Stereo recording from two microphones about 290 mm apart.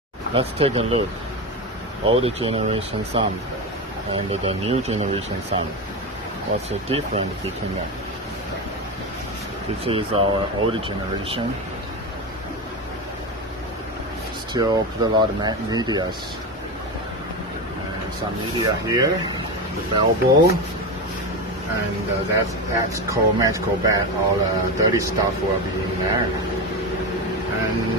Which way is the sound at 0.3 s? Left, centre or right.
Centre.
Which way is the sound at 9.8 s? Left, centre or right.
Centre.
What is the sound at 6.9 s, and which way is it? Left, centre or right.
Speech, right.